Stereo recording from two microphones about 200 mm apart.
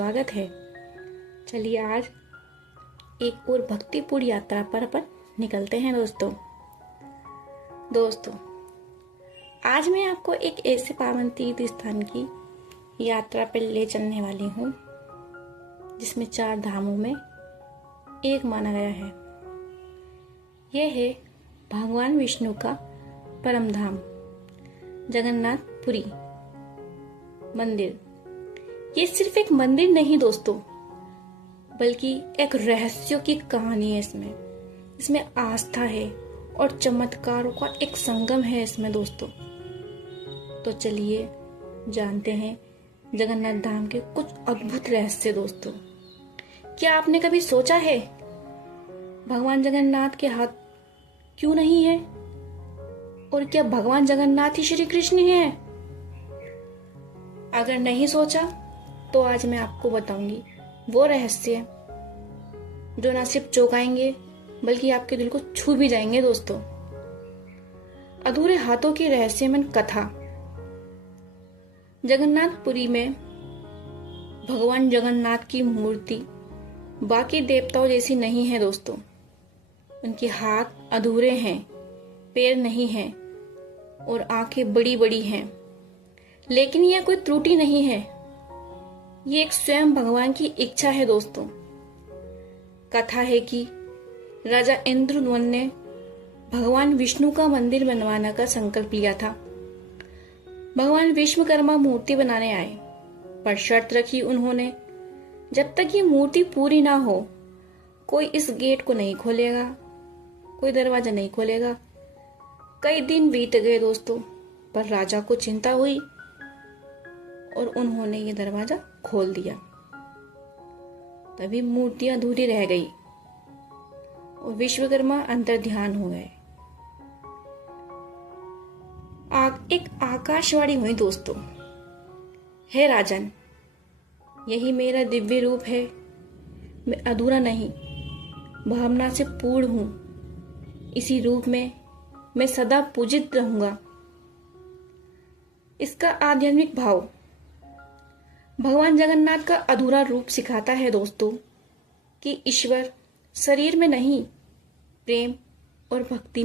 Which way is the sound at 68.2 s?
40° right (ahead or behind).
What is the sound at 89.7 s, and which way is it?
A woman's voice, 40° right (ahead or behind).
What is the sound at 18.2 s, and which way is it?
Speech, 35° right (ahead or behind).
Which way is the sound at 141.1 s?
40° right (ahead or behind).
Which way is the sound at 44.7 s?
40° right (ahead or behind).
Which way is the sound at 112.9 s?
40° right (ahead or behind).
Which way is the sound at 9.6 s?
40° right (ahead or behind).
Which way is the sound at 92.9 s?
40° right (ahead or behind).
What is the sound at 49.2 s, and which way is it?
A woman's voice, 35° right (ahead or behind).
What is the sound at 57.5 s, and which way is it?
A woman's voice, 40° right (ahead or behind).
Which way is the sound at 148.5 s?
40° right (ahead or behind).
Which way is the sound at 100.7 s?
40° right (ahead or behind).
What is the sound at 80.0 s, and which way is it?
A woman's voice, 45° right (ahead or behind).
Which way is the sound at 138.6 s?
40° right (ahead or behind).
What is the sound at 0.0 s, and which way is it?
Speech, 40° right (ahead or behind).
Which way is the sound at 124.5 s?
40° right (ahead or behind).